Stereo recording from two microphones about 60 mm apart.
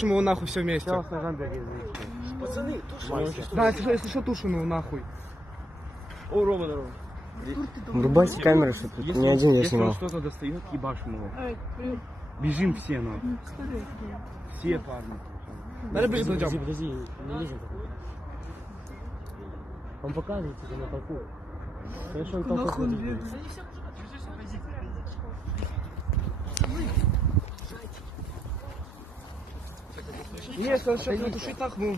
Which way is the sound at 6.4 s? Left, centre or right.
Right.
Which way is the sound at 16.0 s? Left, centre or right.
Right.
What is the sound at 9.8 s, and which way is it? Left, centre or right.
Speech, right.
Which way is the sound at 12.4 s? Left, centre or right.
Right.